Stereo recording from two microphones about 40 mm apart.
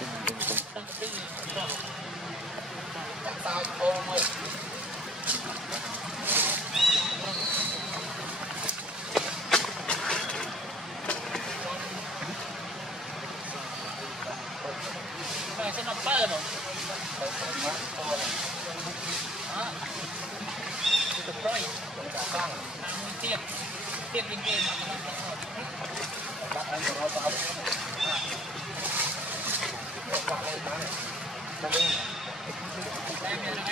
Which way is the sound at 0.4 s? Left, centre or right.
Right.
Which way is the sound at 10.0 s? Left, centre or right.
Centre.